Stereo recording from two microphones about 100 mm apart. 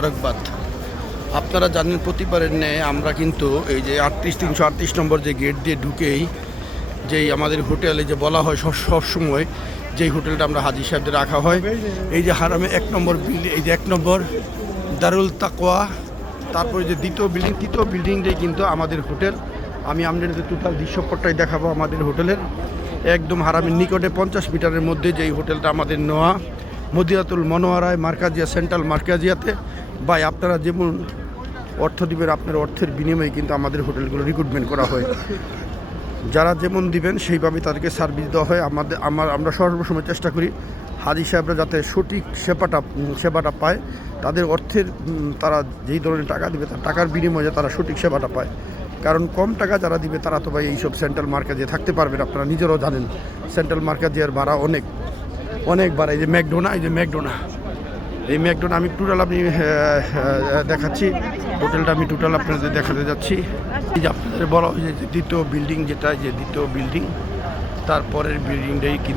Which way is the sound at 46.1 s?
10° right (ahead or behind).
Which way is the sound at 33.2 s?
30° right (ahead or behind).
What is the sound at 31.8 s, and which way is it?
Speech, 15° right (ahead or behind).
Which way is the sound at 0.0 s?
5° left (ahead or behind).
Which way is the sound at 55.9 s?
20° right (ahead or behind).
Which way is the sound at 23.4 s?
Centre (ahead or behind).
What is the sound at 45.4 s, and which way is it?
Speech, 15° right (ahead or behind).